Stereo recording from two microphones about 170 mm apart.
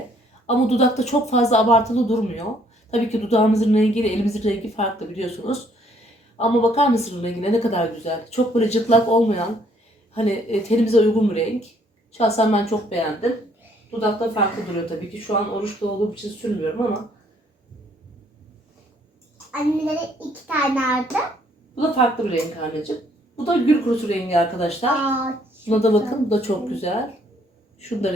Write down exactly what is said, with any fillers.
Ama dudakta çok fazla abartılı durmuyor. Tabii ki dudağımızın rengiyle elimizin rengi farklı biliyorsunuz. Ama bakar mısınız rengine ne kadar güzel. Çok böyle cıtlak olmayan, hani tenimize uygun bir renk. Şahsen ben çok beğendim. Dudakta farklı duruyor tabii ki. Şu an oruçlu olduğum için sürmüyorum ama. Anneleri iki tane vardı. Bu da farklı bir renk anneciğim. Bu da gül kurusu rengi arkadaşlar. Aa, buna da bakın. Bu da çok güzel. Şunu da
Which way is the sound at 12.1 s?
35° left (ahead or behind).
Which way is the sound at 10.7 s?
40° left (ahead or behind).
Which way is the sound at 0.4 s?
40° left (ahead or behind).